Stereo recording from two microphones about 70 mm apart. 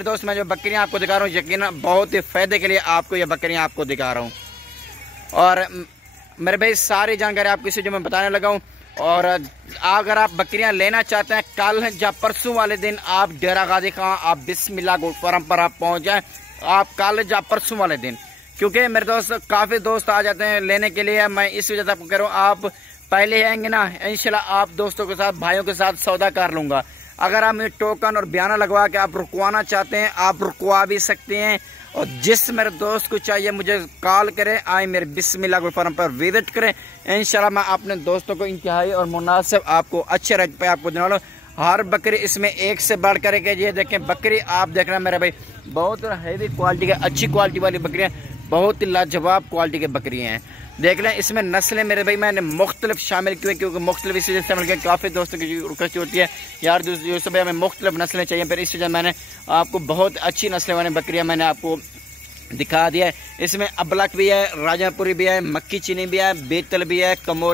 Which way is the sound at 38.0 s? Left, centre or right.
Centre.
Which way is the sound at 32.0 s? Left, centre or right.
Right.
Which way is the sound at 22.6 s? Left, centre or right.
Right.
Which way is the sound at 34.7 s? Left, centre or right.
Right.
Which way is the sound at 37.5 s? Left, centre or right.
Centre.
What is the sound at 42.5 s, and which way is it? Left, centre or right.
A man's voice, right.